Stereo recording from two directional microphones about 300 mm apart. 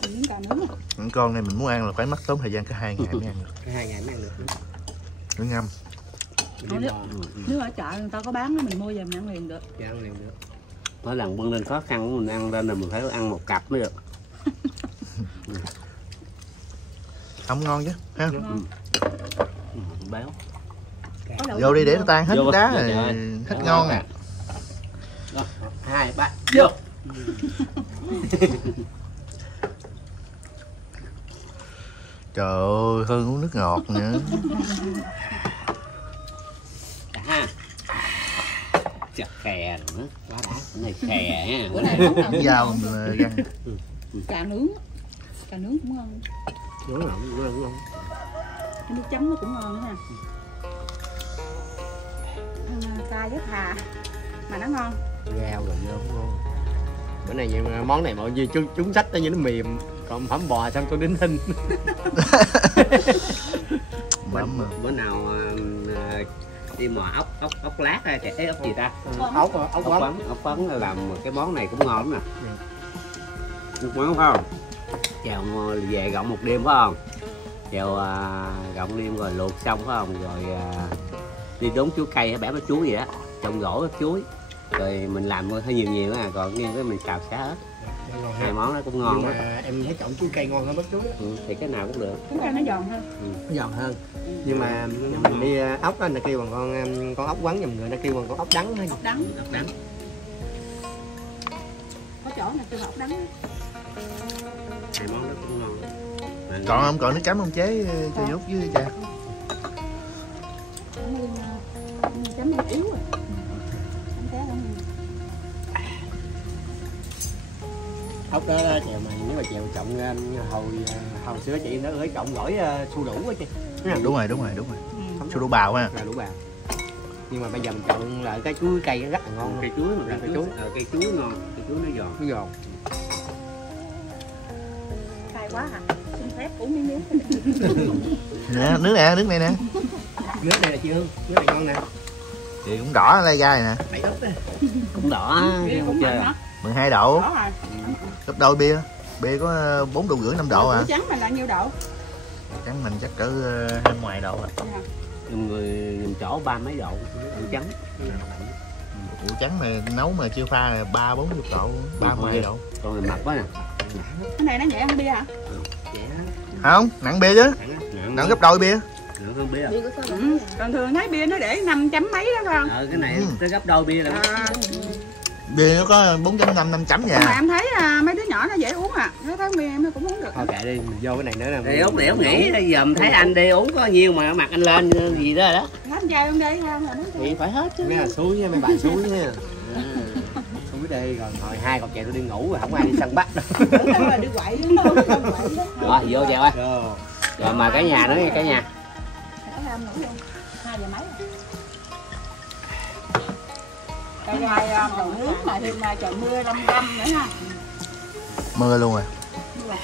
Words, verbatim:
Những con này mình muốn ăn là phải mất tốn thời gian cả hai ngày mới ăn được. Cả hai ngày mới ăn được. Nó ngâm. Nếu, nếu ở chợ người ta có bán đó mình mua về mình ăn liền được. Dạ, ăn liền được. Mỗi lần bưng lên khó khăn mình ăn lên là mình phải ăn một cặp mới được. Không ngon chứ ha. Ừ. Ừ, béo. Vô đi để nó tan hết vô đá rồi hết đó, ngon nè. À. Hai ba vô. Trời ơi, Hương uống nước ngọt nữa. À. Chặt khè nữa, quá đã, cái này khè ha. Bữa này nấu dao găng. Cà nướng, cà nướng cũng ngon. Nướng là cũng ngon, ngon. Cái nước chấm nó cũng ngon nữa ha. Cay với thà mà nó ngon. Rau rồi nó cũng ngon. Bữa này món này mọi người chúng, chúng sách như nó mềm, còn hẩm bò xong tôi đính thinh. Bấm mà. Bữa nào uh, đi mò ốc ốc ốc lát ra chạy ốc gì ta? Ốc ốc ốc phấn, ốc phấn làm cái món này cũng ngon lắm nè. Được món không? Chèo về gọng một đêm phải không? Chèo uh, gọng đêm rồi luộc xong phải không? Rồi uh, đi đốn chuối cây hay bẻ bát chuối gì đó, trồng gỗ chuối. Rồi mình làm hơi nhiều nhiều à, còn nghe cái mình xào xá hết. Hai món đó cũng ngon đó. Em thấy chọn chuối cây ngon hơn bát chuối. Ừ, thì cái nào cũng được. Chuối cây nó giòn hơn. Ừ. Nó giòn hơn. Ừ. Nhưng mà mình đi ốc đó, người ta kêu bằng con con ốc quắn, nhầm người ta kêu bằng con ốc đắng hay ốc đắng. Ốc đắng. Có chỗ này kêu ốc đắng. Hai món đó cũng ngon. Còn không còn nước chấm không chế cho nhốt với cha. Chấm nó yếu rồi. Ốc đó chèo mà nếu mà chèo trọng hồi hồi xưa chị nó ơi trọng gỏi su đủ quá chị. Đúng rồi, đúng rồi, đúng rồi. Ừ. Su đủ bào ha. Là đủ bào. Nhưng mà bây giờ mình chọn lại cái chuối cây nó rất là ngon. Cây chuối mà cây chuối, ờ, cây chuối ngon, cây chuối nó giòn. Nó giòn. Cay quá hả? Xin phép uống miếng nước. Nè, nước nè, nước này nè. Nước này là chị Hương, nước này ngon nè. Chị cũng đỏ lây gai nè. Bảy ức đấy. Cũng đỏ. Cũng chơi à? mười hai độ. Gấp đôi bia. Bia có bốn độ rưỡi năm độ à. Trắng mình là nhiêu độ? Trắng mình chắc cỡ hai ngoài độ rồi. Nhiều người nhìn chỗ ba mấy độ. Ủ trắng. Ủ trắng này nấu mà chưa pha là ba bốn chục độ, ba mươi độ. Còn này mập quá nè. Cái này nó nhẹ hơn bia hả? Không, nặng bia chứ. Nặng, nặng gấp đôi bia. Nặng hơn bia. Ừ. Còn thường thấy bia nó để năm chấm mấy đó phải không? Ờ, cái này tới gấp đôi bia rồi. À. Bia nó có bốn chấm năm, năm chấm nha. Mà em thấy à, mấy đứa nhỏ nó dễ uống à. Thấy thấy bia em cũng uống được. Thôi kệ đi, mình vô cái này nữa nè. Đi uống để uống nghỉ, bây giờ mình thấy anh đi uống có nhiêu mà mặt anh lên gì đó đó. Hết chai không đi không? Thì phải hết chứ. Mấy là suối nha, mấy bà suối nha. Suối đi rồi hồi hai con chè tôi đi ngủ rồi không ai đi săn bắt đâu. Là đi quậy rồi vô chèo ơi. Rồi mà cả nhà nữa nha cả nhà. hai giờ mấy rồi. Cái ngày còn nướng mà thêm mà trời mưa lâm lâm nữa ha. Mưa luôn rồi.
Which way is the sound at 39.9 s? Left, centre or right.
Centre.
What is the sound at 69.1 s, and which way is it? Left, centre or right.
Speech, centre.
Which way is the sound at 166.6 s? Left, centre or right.
Centre.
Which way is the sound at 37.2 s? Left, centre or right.
Left.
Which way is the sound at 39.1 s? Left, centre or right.
Left.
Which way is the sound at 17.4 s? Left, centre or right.
Centre.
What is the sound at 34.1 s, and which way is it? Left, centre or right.
Speech, centre.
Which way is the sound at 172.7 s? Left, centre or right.
Left.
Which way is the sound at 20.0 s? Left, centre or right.
Centre.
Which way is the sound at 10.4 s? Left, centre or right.
Centre.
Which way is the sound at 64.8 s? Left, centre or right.
Left.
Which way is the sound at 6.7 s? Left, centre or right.
Centre.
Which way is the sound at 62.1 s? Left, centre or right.
Centre.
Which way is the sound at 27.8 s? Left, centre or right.
Centre.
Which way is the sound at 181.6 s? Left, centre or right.
Left.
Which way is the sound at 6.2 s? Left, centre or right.
Centre.